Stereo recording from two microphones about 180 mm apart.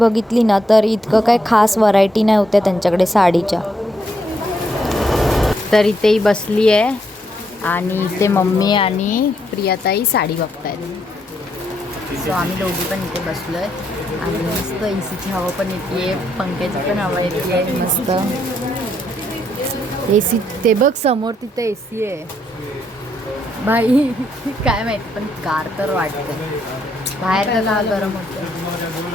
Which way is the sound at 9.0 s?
45° left (ahead or behind).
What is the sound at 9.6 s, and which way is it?
Speech, 60° left (ahead or behind).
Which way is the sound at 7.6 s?
10° left (ahead or behind).